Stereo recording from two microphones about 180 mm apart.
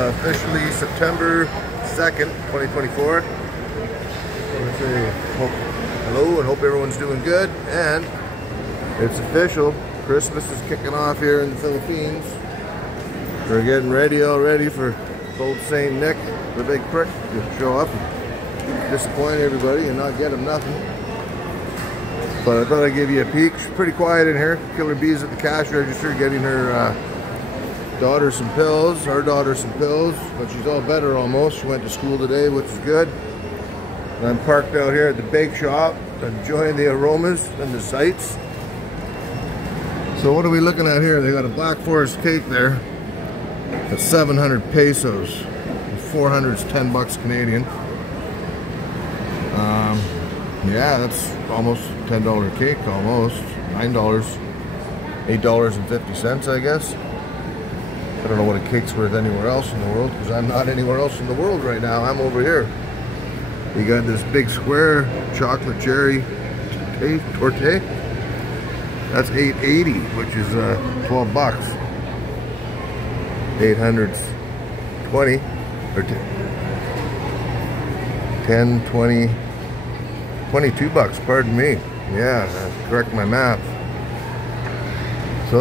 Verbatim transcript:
Officially September second, twenty twenty-four. Hope, hello, and hope everyone's doing good. And it's official. Christmas is kicking off here in the Philippines. We're getting ready already for old Saint Nick, the big prick, to show up and disappoint everybody and not get them nothing. But I thought I'd give you a peek. It's pretty quiet in here. Killer Bee's at the cash register getting her uh, daughter some pills, our daughter some pills, but she's all better almost. She went to school today, which is good. And I'm parked out here at the bake shop, enjoying the aromas and the sights. So what are we looking at here? They got a Black Forest cake there at seven hundred pesos. four hundred is ten bucks Canadian. Um, yeah, that's almost ten dollar cake, almost. nine dollars. eight dollars and fifty cents, I guess. I don't know what a cake's worth anywhere else in the world, because I'm not anywhere else in the world right now. I'm over here. We got this big square chocolate cherry torte. That's eight eighty, which is uh, twelve bucks. eight hundred's twenty, or ten, twenty, twenty-two bucks, pardon me. Yeah, correct my math.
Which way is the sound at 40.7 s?
40° left (ahead or behind).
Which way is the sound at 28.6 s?
30° left (ahead or behind).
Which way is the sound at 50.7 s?
35° left (ahead or behind).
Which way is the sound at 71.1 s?
20° left (ahead or behind).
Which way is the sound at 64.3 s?
15° left (ahead or behind).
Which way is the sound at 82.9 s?
15° left (ahead or behind).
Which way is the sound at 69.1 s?
15° left (ahead or behind).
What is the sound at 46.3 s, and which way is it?
Speech, 40° left (ahead or behind).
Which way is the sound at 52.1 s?
40° left (ahead or behind).